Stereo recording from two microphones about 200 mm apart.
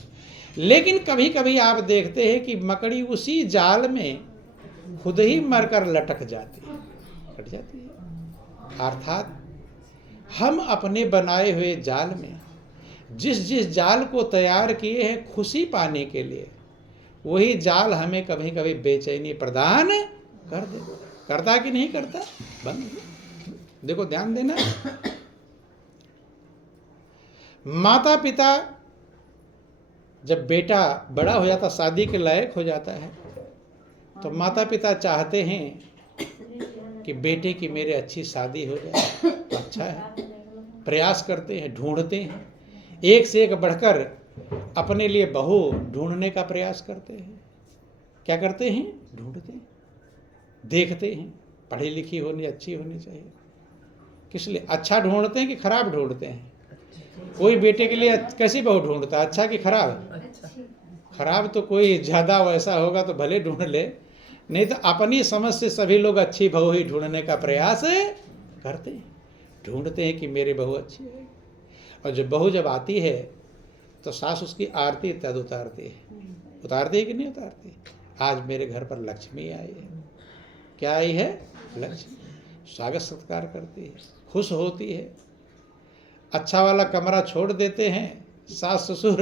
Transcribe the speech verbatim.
लेकिन कभी कभी आप देखते हैं कि मकड़ी उसी जाल में खुद ही मरकर लटक जाती है, कट जाती है। अर्थात हम अपने बनाए हुए जाल में जिस जिस जाल को तैयार किए हैं खुशी पाने के लिए, वही जाल हमें कभी कभी बेचैनी प्रदान कर दे। करता कि नहीं करता? बंद। देखो ध्यान देना, माता पिता जब बेटा बड़ा हो जाता, शादी के लायक हो जाता है, तो माता पिता चाहते हैं कि बेटे की मेरे अच्छी शादी हो जाए, तो अच्छा है, प्रयास करते हैं, ढूंढते हैं, एक से एक बढ़कर अपने लिए बहू ढूंढने का प्रयास करते हैं। क्या करते हैं? ढूंढते हैं, देखते हैं, पढ़ी लिखी होनी, अच्छी होनी चाहिए। किस लिए? अच्छा ढूंढते हैं कि खराब ढूंढते हैं? कोई बेटे के लिए कैसी बहू ढूंढता है, अच्छा कि खराब? खराब तो कोई ज़्यादा वैसा होगा तो भले ढूंढ ले, नहीं तो अपनी समझ से सभी लोग अच्छी बहू ही ढूंढने का प्रयास करते हैं, ढूंढते हैं कि मेरी बहू अच्छी है। और जब बहू जब आती है तो सास उसकी आरती इत्यादि उतारती है, उतारती है कि नहीं उतारती? आज मेरे घर पर लक्ष्मी आई है। क्या आई है? लक्ष्मी। स्वागत सत्कार करती है, खुश होती है। अच्छा वाला कमरा छोड़ देते हैं सास ससुर,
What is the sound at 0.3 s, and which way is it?
Speech, 30° left (ahead or behind).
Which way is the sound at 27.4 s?
30° left (ahead or behind).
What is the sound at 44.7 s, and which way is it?
A man's voice, 30° left (ahead or behind).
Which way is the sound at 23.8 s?
25° left (ahead or behind).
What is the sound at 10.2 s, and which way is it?
Speech, 30° left (ahead or behind).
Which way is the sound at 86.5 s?
30° left (ahead or behind).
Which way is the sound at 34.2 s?
30° left (ahead or behind).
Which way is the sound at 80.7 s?
30° left (ahead or behind).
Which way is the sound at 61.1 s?
30° left (ahead or behind).